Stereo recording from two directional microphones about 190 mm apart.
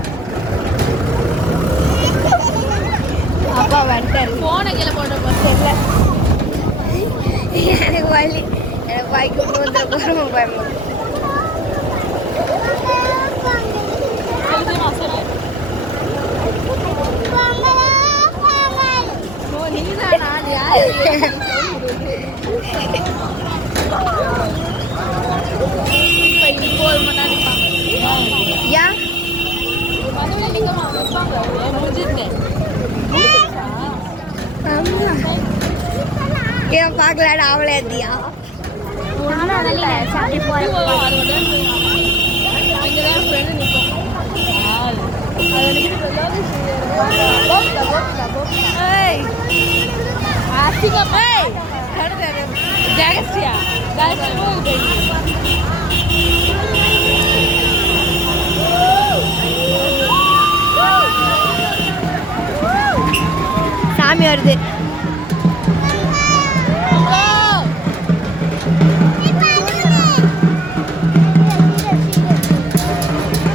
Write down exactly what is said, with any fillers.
அப்பா வந்துட்டாரு. போனை கீழே போட்டு தெரியல. எனக்கு வலி, எனக்கு வாய்க்கு மூத்த போகிறோம் பயமா. ஏன் பார்க்கலான்னு அவளே இருந்தியா? சாமி வருது.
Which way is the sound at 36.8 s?
45° left (ahead or behind).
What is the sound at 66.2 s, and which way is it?
Music, 40° right (ahead or behind).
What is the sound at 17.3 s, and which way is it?
Child singing, 35° right (ahead or behind).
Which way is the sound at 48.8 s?
40° left (ahead or behind).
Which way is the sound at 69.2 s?
45° right (ahead or behind).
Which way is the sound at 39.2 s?
10° left (ahead or behind).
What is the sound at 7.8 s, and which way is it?
Vehicle, 55° left (ahead or behind).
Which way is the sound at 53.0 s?
45° left (ahead or behind).